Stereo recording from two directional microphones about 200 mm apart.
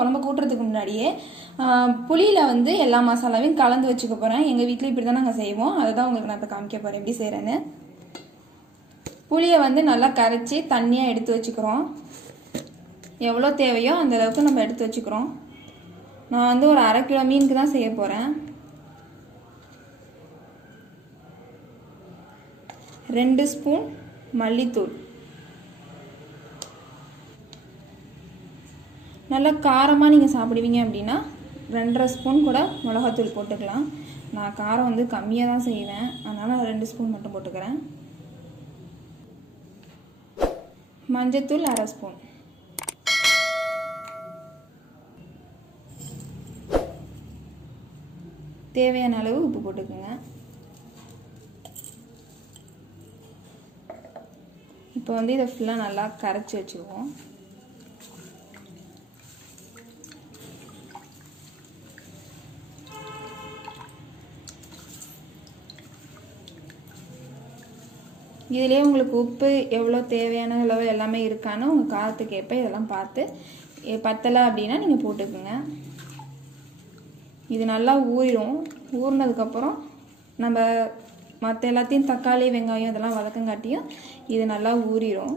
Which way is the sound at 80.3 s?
30° right (ahead or behind).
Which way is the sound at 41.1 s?
30° right (ahead or behind).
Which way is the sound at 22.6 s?
40° right (ahead or behind).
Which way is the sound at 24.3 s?
35° right (ahead or behind).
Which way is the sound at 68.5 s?
30° right (ahead or behind).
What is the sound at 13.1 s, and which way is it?
A woman's voice, 30° right (ahead or behind).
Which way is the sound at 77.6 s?
30° right (ahead or behind).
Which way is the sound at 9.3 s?
30° right (ahead or behind).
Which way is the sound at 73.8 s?
35° right (ahead or behind).